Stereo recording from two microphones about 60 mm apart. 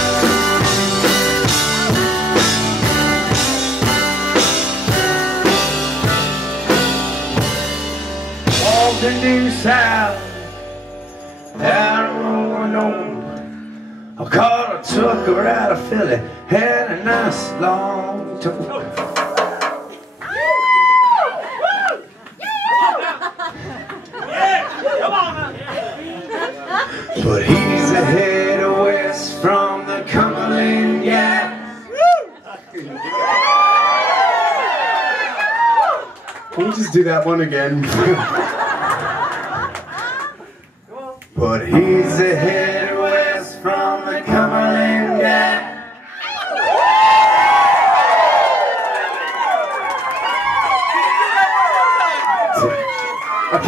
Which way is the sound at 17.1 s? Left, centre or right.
Centre.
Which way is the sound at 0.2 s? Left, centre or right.
Centre.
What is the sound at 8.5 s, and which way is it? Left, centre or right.
Music, centre.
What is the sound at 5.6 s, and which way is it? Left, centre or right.
Music, centre.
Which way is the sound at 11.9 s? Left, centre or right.
Centre.